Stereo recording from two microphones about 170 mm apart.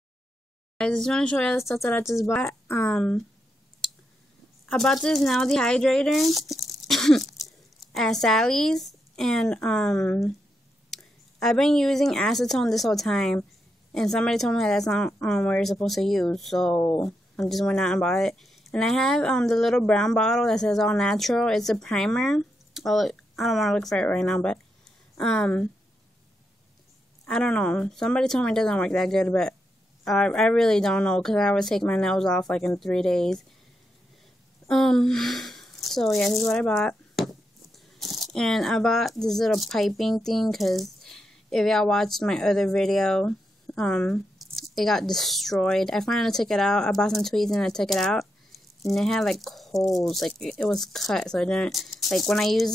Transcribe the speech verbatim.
I just want to show you the stuff that I just bought. Um, I bought this Now Dehydrator at Sally's, and um, I've been using acetone this whole time, and somebody told me that that's not um, what you're supposed to use, so I just went out and bought it. And I have um the little brown bottle that says all natural. It's a primer. I'll, I don't want to look for it right now, but um, I don't know. Somebody told me it doesn't work that good, but I I really don't know because I always take my nails off like in three days. Um, so yeah, this is what I bought. And I bought this little piping thing because if y'all watched my other video, um, it got destroyed. I finally took it out. I bought some tweezers and I took it out. And it had like holes, like it was cut, so I didn't, like when I used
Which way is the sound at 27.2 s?
5° left (ahead or behind).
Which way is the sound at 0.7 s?
5° left (ahead or behind).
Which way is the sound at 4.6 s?
5° left (ahead or behind).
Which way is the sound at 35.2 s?
Centre (ahead or behind).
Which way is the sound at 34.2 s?
Centre (ahead or behind).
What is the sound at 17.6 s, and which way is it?
Speech, 5° left (ahead or behind).